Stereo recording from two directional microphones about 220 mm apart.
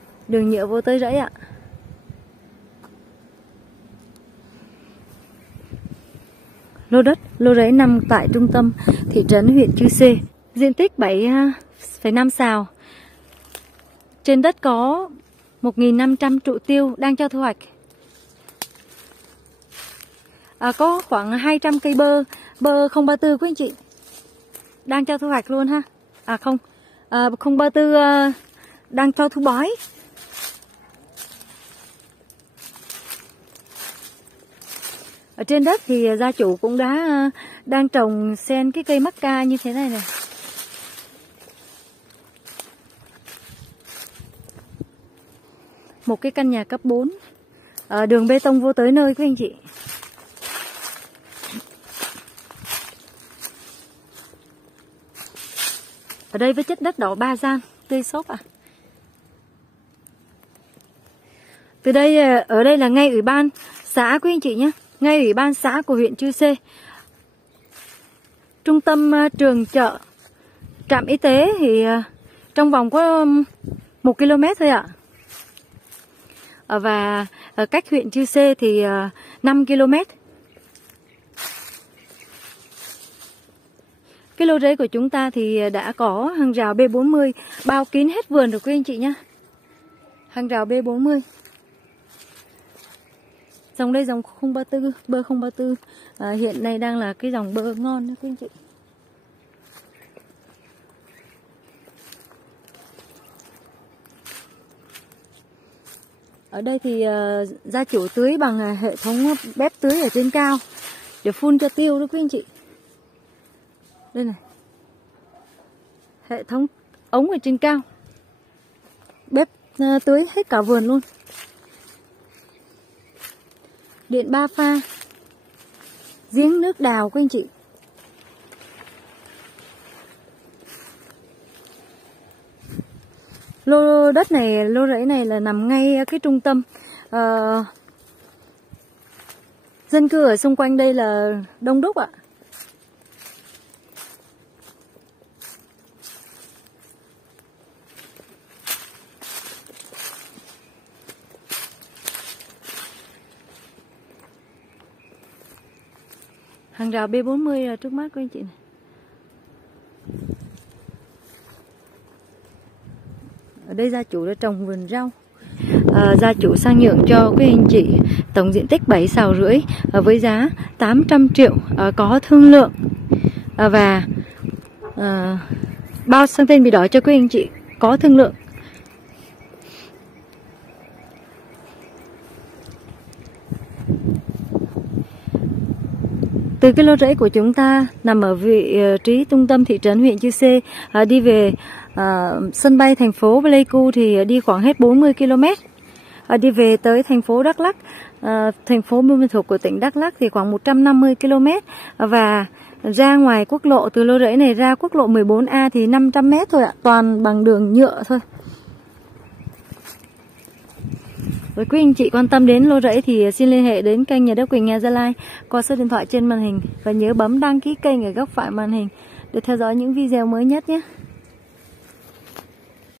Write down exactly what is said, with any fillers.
Đường nhựa vô tới rẫy ạ. Lô đất, lô rẫy nằm tại trung tâm thị trấn huyện Chư Sê. Diện tích bảy phẩy năm sào. Trên đất có một nghìn năm trăm trụ tiêu đang cho thu hoạch. À, có khoảng hai trăm cây bơ, bơ không ba tư quý anh chị. Đang cho thu hoạch luôn ha. À không, à, không ba tư uh, đang cho thu bói. Ở trên đất thì gia chủ cũng đã uh, đang trồng xen cái cây mắc ca như thế này này. Một cái căn nhà cấp bốn. À, đường bê tông vô tới nơi quý anh chị. Ở đây với chất đất đỏ ba gian, tươi xốp à. Từ đây, ở đây là ngay ủy ban xã quý anh chị nhé. Ngay ủy ban xã của huyện Chư Sê. Trung tâm trường chợ, trạm y tế thì trong vòng có một ki lô mét thôi ạ. Và cách huyện Chư Sê thì năm ki lô mét. Cái lô rẫy của chúng ta thì đã có hàng rào B bốn mươi bao kín hết vườn rồi quý anh chị nhé. Hàng rào B bốn mươi. Dòng đây dòng không ba tư, bơ không ba tư. À, hiện nay đang là cái dòng bơ ngon đó quý anh chị. Ở đây thì uh, gia chủ tưới bằng uh, hệ thống bếp tưới ở trên cao để phun cho tiêu đó quý anh chị. Đây này. Hệ thống ống ở trên cao. Bếp uh, tưới hết cả vườn luôn. Điện ba pha. Giếng nước đào quý anh chị. Lô đất này, lô rẫy này là nằm ngay cái trung tâm. uh, Dân cư ở xung quanh đây là đông đúc ạ. Hàng rào B bốn mươi là trước mắt của anh chị này. Ở đây gia chủ đã trồng vườn rau. À, gia chủ sang nhượng cho quý anh chị tổng diện tích bảy sào rưỡi à, với giá tám trăm triệu, à, có thương lượng à, và à, bao sang tên bì đỏ cho quý anh chị, có thương lượng. Từ cái lô rẫy của chúng ta nằm ở vị trí trung tâm thị trấn huyện Chư Sê, à, đi về à, sân bay thành phố Pleiku thì đi khoảng hết bốn mươi ki lô mét. À, đi về tới thành phố Đắk Lắk, à, thành phố Buôn Ma Thuột của tỉnh Đắk Lắk thì khoảng một trăm năm mươi ki lô mét. À, và ra ngoài quốc lộ, từ lô rẫy này ra quốc lộ mười bốn A thì năm trăm mét thôi ạ, toàn bằng đường nhựa thôi. Với quý anh chị quan tâm đến lô rẫy thì xin liên hệ đến kênh Nhà đất Quỳnh Nga Gia Lai qua số điện thoại trên màn hình. Và nhớ bấm đăng ký kênh ở góc phải màn hình để theo dõi những video mới nhất nhé.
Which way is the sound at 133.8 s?
15° right (ahead or behind).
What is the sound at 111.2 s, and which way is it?
Speech, centre (ahead or behind).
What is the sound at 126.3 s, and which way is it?
Speech, 15° right (ahead or behind).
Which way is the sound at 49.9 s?
5° right (ahead or behind).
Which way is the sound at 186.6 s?
10° right (ahead or behind).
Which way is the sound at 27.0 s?
20° right (ahead or behind).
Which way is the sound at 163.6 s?
10° right (ahead or behind).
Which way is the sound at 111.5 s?
15° right (ahead or behind).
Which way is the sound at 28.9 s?
10° right (ahead or behind).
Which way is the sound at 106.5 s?
20° right (ahead or behind).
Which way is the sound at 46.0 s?
5° right (ahead or behind).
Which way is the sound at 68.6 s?
5° right (ahead or behind).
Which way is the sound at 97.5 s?
15° right (ahead or behind).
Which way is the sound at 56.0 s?
5° right (ahead or behind).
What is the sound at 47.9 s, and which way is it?
Speech, 10° right (ahead or behind).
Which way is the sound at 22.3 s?
10° right (ahead or behind).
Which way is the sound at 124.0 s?
20° right (ahead or behind).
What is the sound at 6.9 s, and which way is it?
Speech, 10° right (ahead or behind).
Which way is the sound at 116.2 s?
10° right (ahead or behind).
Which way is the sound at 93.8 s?
10° right (ahead or behind).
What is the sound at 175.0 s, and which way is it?
Speech, 10° right (ahead or behind).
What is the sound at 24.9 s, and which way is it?
Speech, 5° right (ahead or behind).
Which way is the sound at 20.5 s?
5° right (ahead or behind).